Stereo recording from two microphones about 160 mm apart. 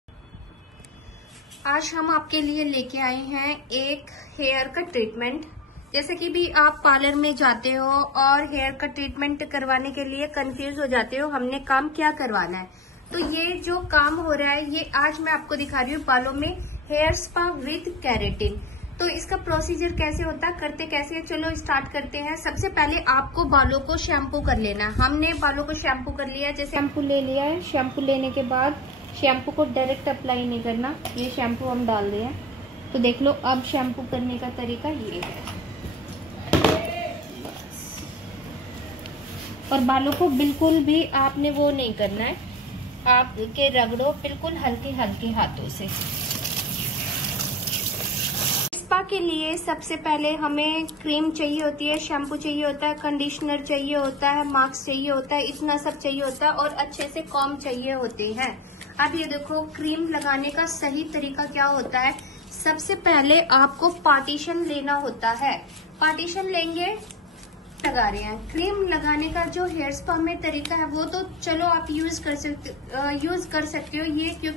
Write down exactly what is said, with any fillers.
आज हम आपके लिए लेके आए हैं एक हेयर कट ट्रीटमेंट। जैसे कि भी आप पार्लर में जाते हो और हेयर कट ट्रीटमेंट करवाने के लिए कंफ्यूज हो जाते हो हमने काम क्या करवाना है, तो ये जो काम हो रहा है ये आज मैं आपको दिखा रही हूँ बालों में हेयर स्पा विद केराटिन। तो इसका प्रोसीजर कैसे होता है, करते कैसे है, चलो स्टार्ट करते हैं। सबसे पहले आपको बालों को शैम्पू कर लेना। हमने बालों को शैम्पू कर लिया, जैसे शैम्पू ले लिया है। शैम्पू लेने के बाद शैम्पू को डायरेक्ट अप्लाई नहीं करना, ये शैम्पू हम डाल रहे हैं। तो देख लो अब शैम्पू करने का तरीका ये है, और बालों को बिल्कुल भी आपने वो नहीं करना है, आपके रगड़ो बिल्कुल हल्के हल्के हाथों से। स्पा के लिए सबसे पहले हमें क्रीम चाहिए होती है, शैम्पू चाहिए होता है, कंडीशनर चाहिए होता है, मास्क चाहिए होता है, इतना सब चाहिए होता है, और अच्छे से कॉम्ब चाहिए होते हैं। अब ये देखो क्रीम लगाने का सही तरीका क्या होता है। सबसे पहले आपको पार्टीशन लेना होता है। पार्टीशन लेंगे, लगा रहे हैं। क्रीम लगाने का जो हेयर स्पा में तरीका है वो तो चलो आप यूज कर सकते यूज कर सकते हो ये, क्योंकि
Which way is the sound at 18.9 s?
15° left (ahead or behind).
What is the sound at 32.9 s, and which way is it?
A woman's voice, 25° right (ahead or behind).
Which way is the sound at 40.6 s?
60° left (ahead or behind).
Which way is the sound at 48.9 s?
10° left (ahead or behind).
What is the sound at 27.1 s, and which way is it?
A woman's voice, 20° right (ahead or behind).